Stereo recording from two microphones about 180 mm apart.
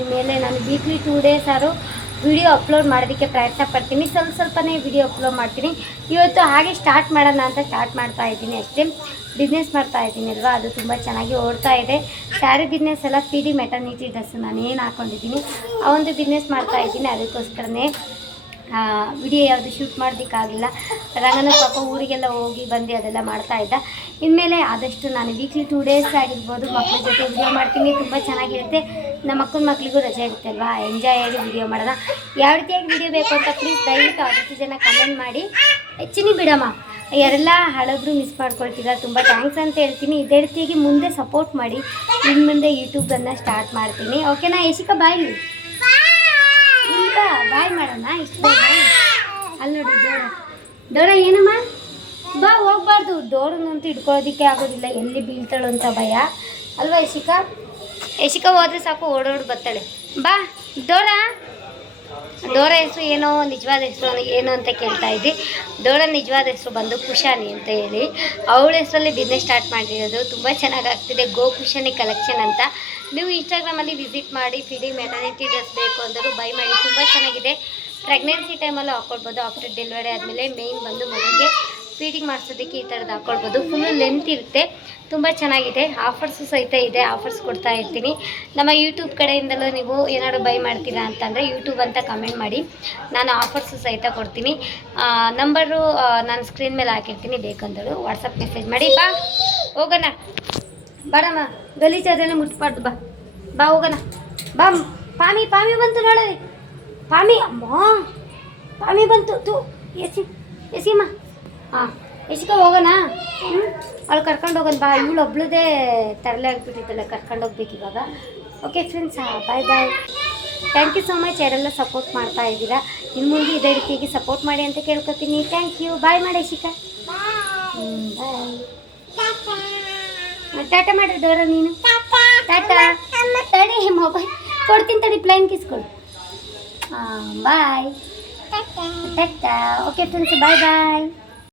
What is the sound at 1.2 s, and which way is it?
Speech, 10° right (ahead or behind).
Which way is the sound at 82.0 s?
Centre (ahead or behind).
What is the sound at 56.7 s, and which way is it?
A child's voice, 20° right (ahead or behind).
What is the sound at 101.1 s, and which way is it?
A woman's voice, 15° right (ahead or behind).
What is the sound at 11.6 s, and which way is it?
Speech, 10° right (ahead or behind).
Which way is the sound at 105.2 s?
15° right (ahead or behind).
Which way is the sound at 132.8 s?
Centre (ahead or behind).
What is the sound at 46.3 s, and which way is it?
Cat, 50° left (ahead or behind).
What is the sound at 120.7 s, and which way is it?
Speech, 10° right (ahead or behind).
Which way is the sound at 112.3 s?
25° right (ahead or behind).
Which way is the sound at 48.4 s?
25° left (ahead or behind).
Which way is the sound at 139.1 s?
20° right (ahead or behind).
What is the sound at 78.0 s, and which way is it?
A woman's voice, 10° right (ahead or behind).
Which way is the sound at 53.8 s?
10° right (ahead or behind).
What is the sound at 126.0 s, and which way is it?
Speech, 15° right (ahead or behind).